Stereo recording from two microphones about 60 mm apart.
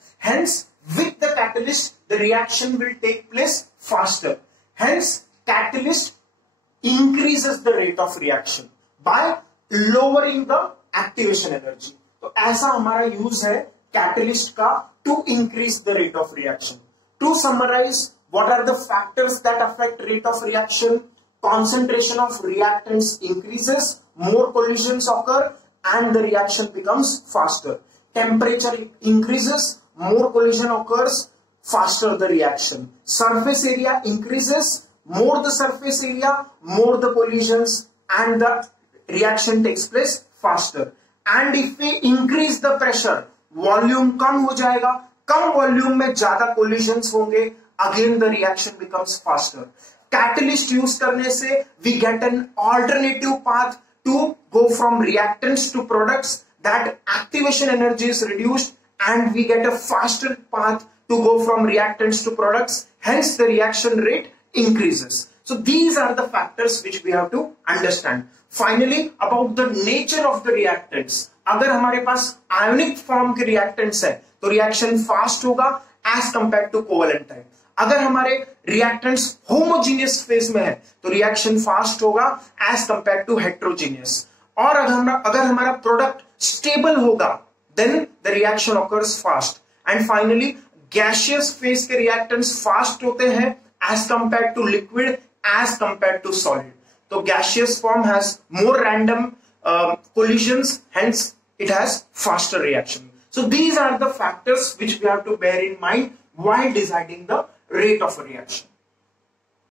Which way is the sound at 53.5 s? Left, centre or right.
Left.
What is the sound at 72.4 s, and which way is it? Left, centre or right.
A woman's voice, left.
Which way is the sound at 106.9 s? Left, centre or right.
Centre.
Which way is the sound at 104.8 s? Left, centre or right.
Left.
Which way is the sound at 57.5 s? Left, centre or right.
Left.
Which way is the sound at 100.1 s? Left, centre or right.
Centre.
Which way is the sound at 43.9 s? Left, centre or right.
Left.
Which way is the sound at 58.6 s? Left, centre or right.
Centre.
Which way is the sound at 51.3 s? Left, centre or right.
Left.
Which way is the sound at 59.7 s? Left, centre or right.
Left.